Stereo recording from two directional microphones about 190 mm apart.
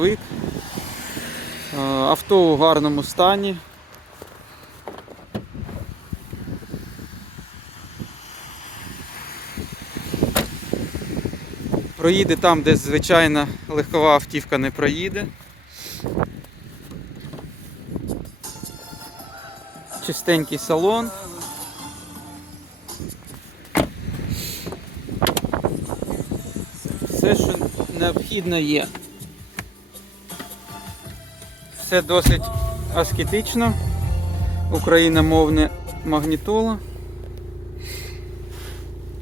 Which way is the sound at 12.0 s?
5° right (ahead or behind).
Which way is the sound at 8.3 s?
40° left (ahead or behind).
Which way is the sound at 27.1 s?
15° right (ahead or behind).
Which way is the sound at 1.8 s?
15° right (ahead or behind).